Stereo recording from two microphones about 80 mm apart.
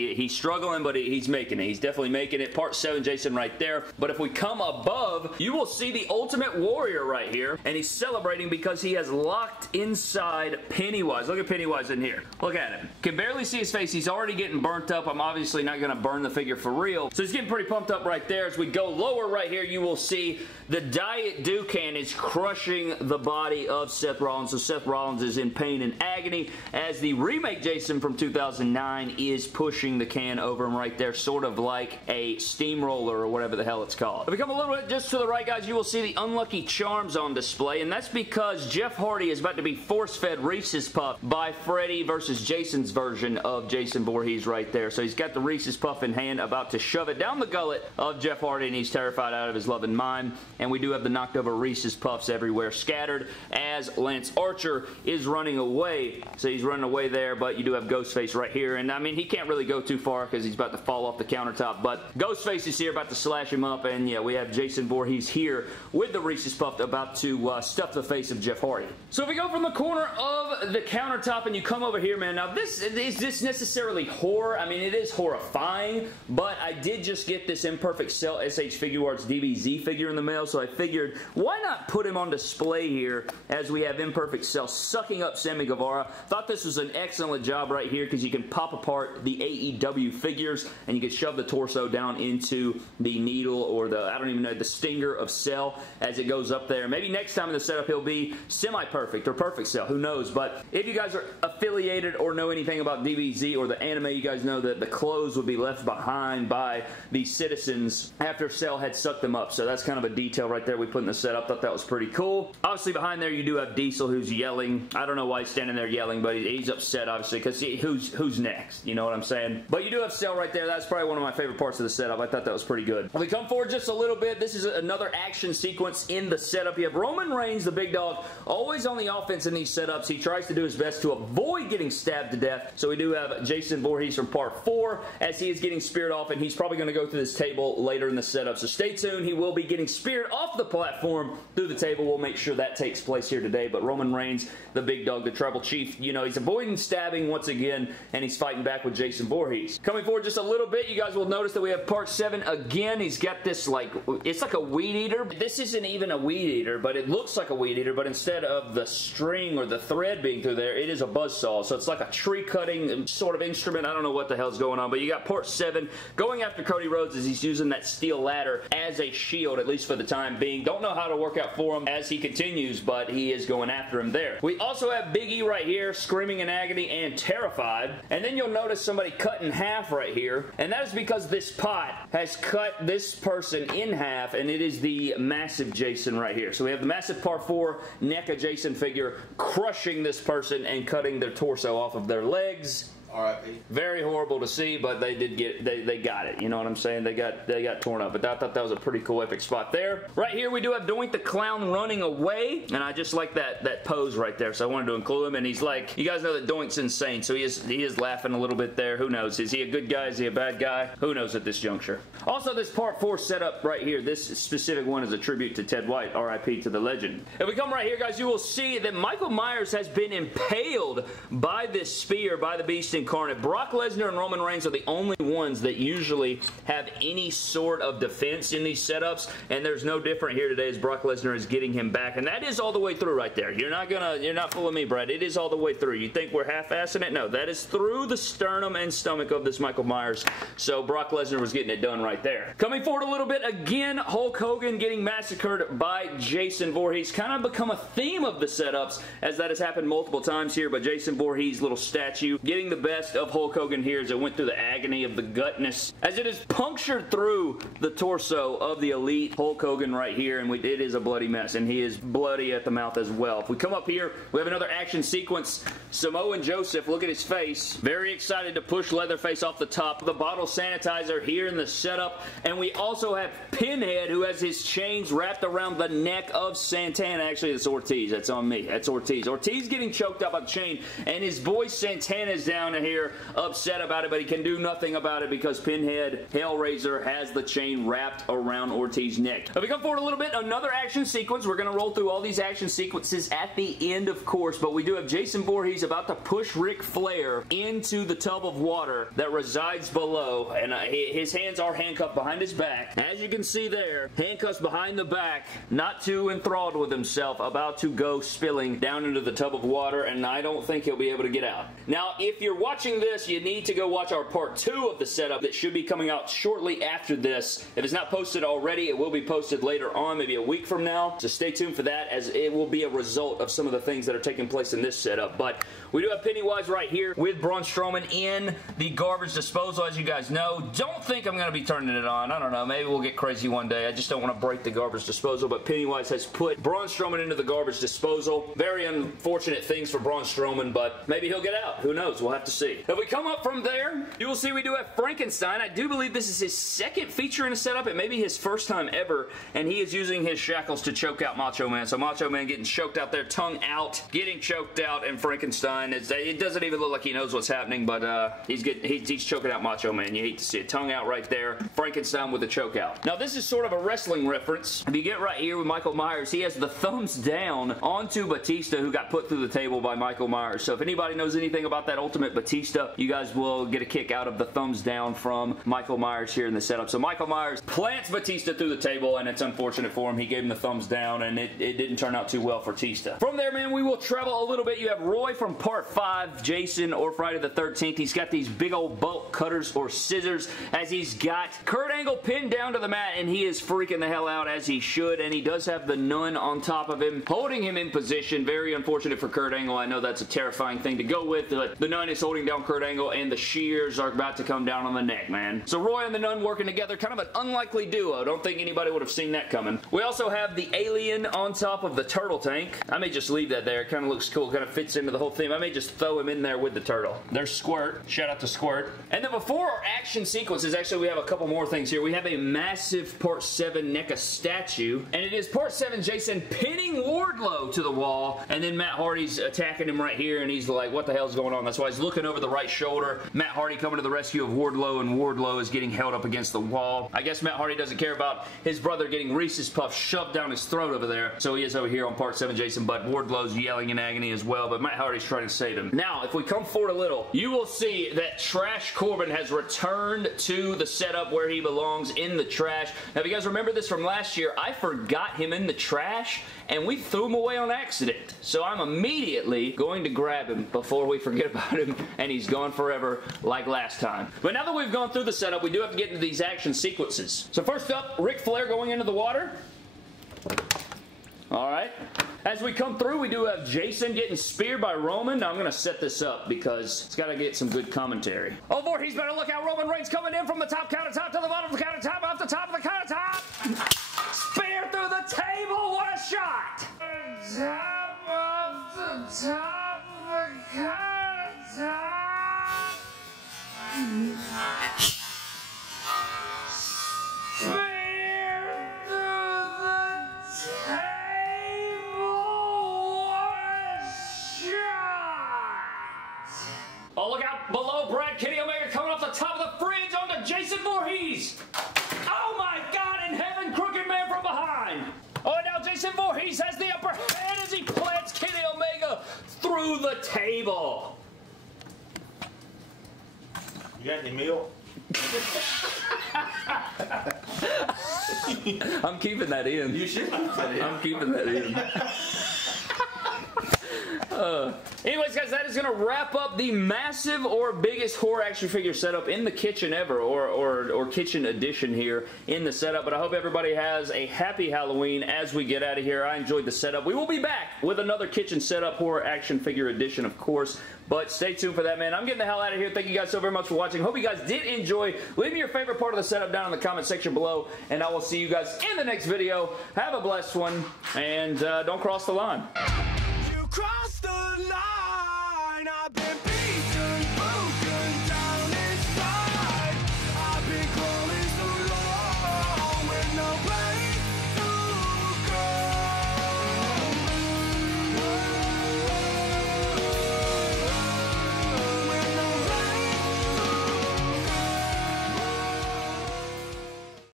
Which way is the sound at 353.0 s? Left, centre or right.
Centre.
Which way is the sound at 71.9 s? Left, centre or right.
Left.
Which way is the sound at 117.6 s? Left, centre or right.
Left.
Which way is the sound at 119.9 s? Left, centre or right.
Left.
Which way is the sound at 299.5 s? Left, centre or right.
Left.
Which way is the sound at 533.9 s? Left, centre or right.
Centre.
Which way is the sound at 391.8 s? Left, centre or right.
Centre.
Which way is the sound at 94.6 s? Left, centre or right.
Left.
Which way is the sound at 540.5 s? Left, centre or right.
Left.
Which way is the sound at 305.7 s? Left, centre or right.
Left.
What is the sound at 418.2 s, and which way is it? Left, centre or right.
Speech, centre.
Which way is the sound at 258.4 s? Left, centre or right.
Centre.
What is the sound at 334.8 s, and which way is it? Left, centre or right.
A man's voice, left.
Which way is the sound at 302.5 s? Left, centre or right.
Left.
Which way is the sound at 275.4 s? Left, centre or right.
Centre.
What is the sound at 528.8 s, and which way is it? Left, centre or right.
A man's voice, left.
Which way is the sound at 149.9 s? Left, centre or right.
Left.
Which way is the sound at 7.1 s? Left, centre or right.
Centre.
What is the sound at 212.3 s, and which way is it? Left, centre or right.
A man's voice, left.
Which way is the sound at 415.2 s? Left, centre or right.
Centre.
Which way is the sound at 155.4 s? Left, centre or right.
Left.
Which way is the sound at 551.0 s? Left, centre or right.
Left.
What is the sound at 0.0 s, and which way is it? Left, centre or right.
A man's voice, centre.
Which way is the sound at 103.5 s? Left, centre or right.
Left.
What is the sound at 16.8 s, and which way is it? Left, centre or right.
A man's voice, centre.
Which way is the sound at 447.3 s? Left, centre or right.
Centre.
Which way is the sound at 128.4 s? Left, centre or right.
Left.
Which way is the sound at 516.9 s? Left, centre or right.
Left.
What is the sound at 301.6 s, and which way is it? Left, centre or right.
Speech, left.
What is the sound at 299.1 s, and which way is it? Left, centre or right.
Speech, left.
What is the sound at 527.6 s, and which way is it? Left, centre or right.
Speech, centre.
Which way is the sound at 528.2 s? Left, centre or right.
Left.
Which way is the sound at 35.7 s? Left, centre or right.
Centre.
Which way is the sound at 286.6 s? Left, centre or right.
Left.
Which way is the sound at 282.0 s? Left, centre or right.
Centre.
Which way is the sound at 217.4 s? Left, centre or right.
Centre.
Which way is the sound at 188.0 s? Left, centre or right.
Left.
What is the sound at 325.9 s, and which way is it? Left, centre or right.
A man's voice, centre.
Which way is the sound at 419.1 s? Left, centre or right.
Centre.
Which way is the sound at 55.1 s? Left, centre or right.
Centre.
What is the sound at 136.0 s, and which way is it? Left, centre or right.
A man's voice, left.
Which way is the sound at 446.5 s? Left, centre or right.
Left.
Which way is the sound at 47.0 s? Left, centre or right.
Centre.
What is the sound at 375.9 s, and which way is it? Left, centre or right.
Speech, centre.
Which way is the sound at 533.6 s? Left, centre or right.
Left.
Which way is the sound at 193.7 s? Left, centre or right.
Left.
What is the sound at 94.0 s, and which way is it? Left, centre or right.
Speech, left.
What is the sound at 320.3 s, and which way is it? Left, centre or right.
Speech, left.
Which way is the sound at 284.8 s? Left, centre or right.
Left.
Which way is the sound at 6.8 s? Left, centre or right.
Centre.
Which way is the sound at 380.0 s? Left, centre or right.
Left.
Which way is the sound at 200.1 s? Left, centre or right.
Centre.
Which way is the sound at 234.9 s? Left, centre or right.
Centre.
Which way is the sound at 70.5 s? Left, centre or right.
Centre.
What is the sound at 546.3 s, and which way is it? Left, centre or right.
A man's voice, left.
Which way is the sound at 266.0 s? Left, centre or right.
Left.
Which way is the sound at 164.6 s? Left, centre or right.
Centre.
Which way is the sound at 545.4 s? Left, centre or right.
Centre.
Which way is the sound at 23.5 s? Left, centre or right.
Left.